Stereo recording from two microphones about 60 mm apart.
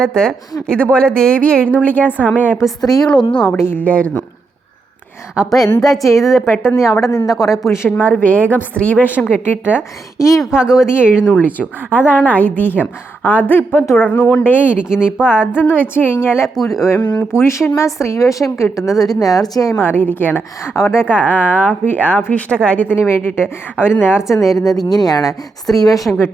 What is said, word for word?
സമയത്ത് ഇതുപോലെ ദേവി എഴുന്നള്ളിക്കാൻ സമയമായപ്പോൾ സ്ത്രീകളൊന്നും അവിടെ ഇല്ലായിരുന്നു. അപ്പോൾ എന്താ ചെയ്തത്? പെട്ടെന്ന് അവിടെ നിന്ന കുറേ പുരുഷന്മാർ വേഗം സ്ത്രീവേഷം കെട്ടിയിട്ട് ഈ ഭഗവതിയെ എഴുന്നള്ളിച്ചു. അതാണ് ഐതിഹ്യം. അത് ഇപ്പം തുടർന്നുകൊണ്ടേയിരിക്കുന്നു. ഇപ്പോൾ അതെന്ന് വെച്ച് കഴിഞ്ഞാൽ പുരുഷന്മാർ സ്ത്രീവേഷം കെട്ടുന്നത് ഒരു നേർച്ചയായി മാറിയിരിക്കുകയാണ്. അവരുടെ അഭീഷ്ട കാര്യത്തിന് വേണ്ടിയിട്ട് അവർ നേർച്ച നേരുന്നത് ഇങ്ങനെയാണ്, സ്ത്രീവേഷം കെട്ടി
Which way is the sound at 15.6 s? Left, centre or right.
Left.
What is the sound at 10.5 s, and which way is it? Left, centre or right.
A woman's voice, centre.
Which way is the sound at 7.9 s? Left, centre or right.
Left.